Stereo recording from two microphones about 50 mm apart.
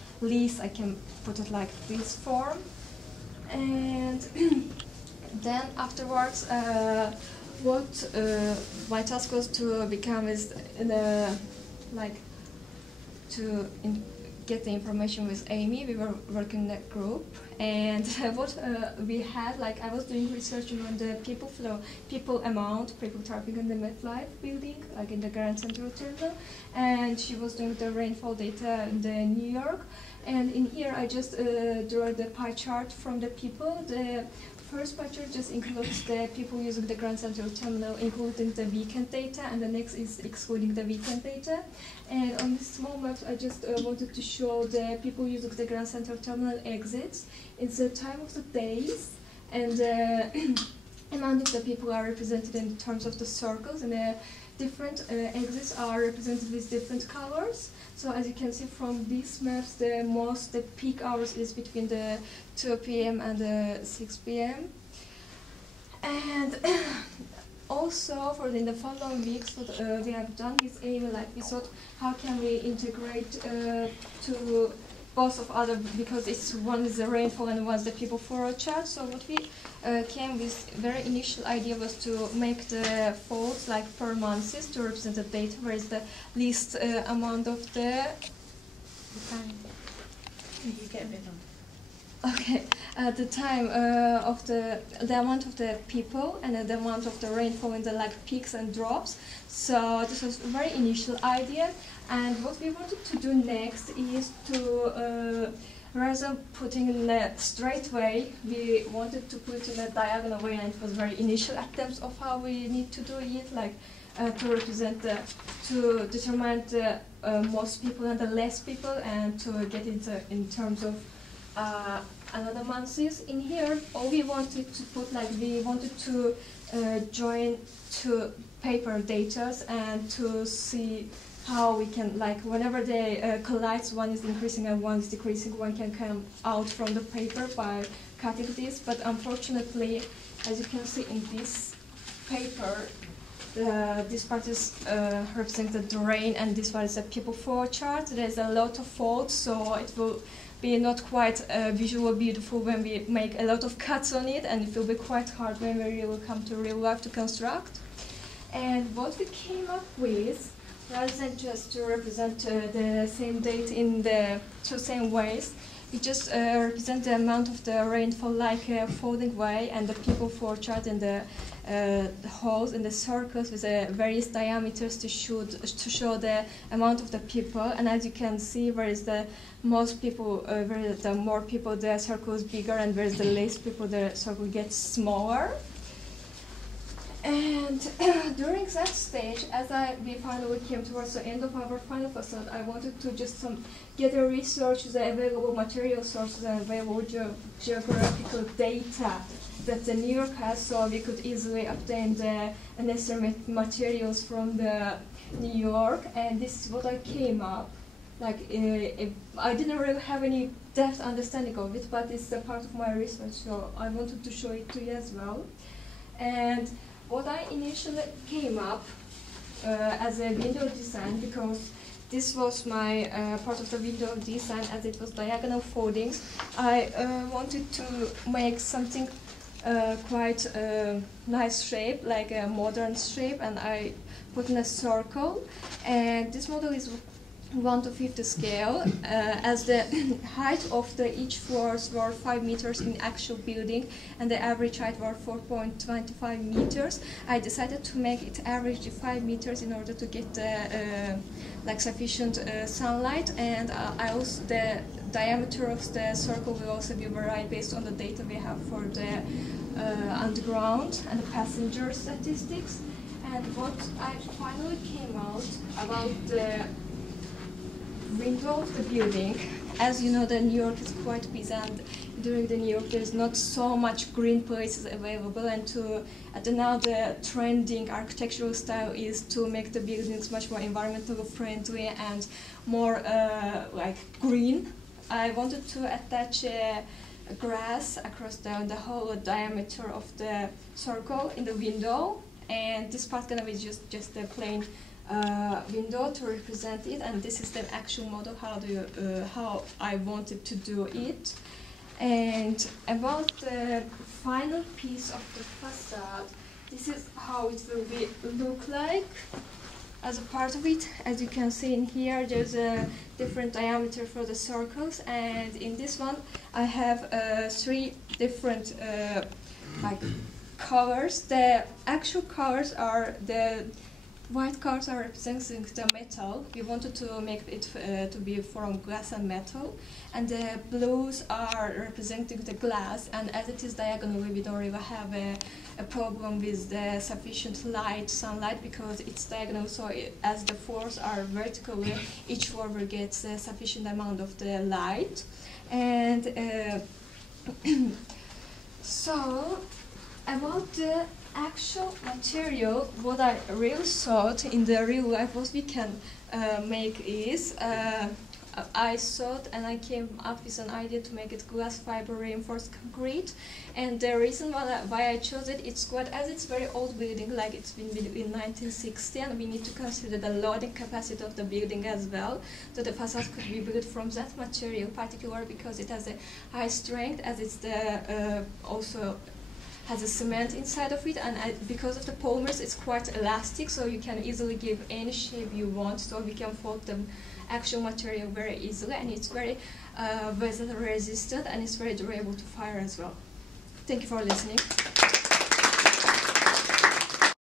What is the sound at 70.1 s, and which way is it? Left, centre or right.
A woman's voice, centre.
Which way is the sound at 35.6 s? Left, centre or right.
Left.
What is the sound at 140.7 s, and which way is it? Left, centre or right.
A woman's voice, centre.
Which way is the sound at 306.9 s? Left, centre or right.
Centre.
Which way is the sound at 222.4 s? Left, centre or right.
Centre.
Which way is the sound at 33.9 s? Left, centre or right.
Centre.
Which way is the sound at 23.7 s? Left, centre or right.
Centre.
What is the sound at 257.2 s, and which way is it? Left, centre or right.
A woman's voice, centre.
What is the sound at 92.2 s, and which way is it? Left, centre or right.
A woman's voice, centre.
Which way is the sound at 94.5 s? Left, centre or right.
Centre.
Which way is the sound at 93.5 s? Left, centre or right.
Centre.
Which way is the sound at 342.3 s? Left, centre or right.
Centre.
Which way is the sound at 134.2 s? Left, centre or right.
Centre.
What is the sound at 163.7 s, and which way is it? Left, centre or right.
A woman's voice, centre.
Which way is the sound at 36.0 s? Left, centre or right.
Centre.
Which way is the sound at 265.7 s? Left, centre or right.
Centre.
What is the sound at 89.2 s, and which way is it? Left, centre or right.
A woman's voice, centre.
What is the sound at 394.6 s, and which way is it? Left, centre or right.
Speech, left.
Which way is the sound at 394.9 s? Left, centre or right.
Left.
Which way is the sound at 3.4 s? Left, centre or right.
Centre.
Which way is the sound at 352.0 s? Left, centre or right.
Centre.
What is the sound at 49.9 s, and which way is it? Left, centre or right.
Speech, centre.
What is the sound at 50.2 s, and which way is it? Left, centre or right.
A woman's voice, centre.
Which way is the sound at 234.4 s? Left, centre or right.
Centre.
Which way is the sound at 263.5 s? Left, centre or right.
Centre.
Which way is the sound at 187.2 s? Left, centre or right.
Centre.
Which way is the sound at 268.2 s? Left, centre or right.
Centre.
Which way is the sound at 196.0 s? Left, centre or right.
Left.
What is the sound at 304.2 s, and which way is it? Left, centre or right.
Speech, centre.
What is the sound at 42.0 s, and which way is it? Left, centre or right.
Speech, centre.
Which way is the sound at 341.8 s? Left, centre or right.
Centre.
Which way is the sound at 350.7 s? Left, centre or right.
Centre.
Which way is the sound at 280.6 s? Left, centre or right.
Centre.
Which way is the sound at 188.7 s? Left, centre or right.
Centre.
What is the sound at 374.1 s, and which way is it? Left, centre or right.
A woman's voice, centre.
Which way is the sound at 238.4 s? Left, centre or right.
Centre.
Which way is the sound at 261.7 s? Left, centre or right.
Left.